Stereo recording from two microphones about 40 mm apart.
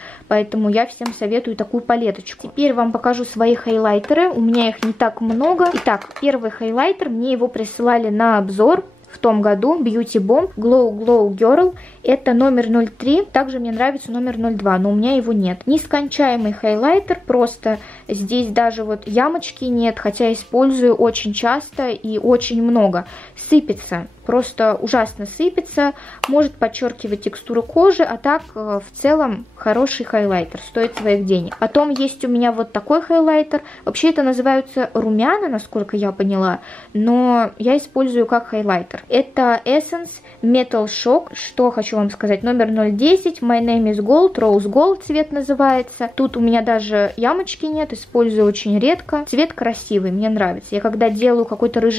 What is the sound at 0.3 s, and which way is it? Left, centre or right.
Speech, left.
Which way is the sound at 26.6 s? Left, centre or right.
Left.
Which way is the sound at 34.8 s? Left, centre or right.
Left.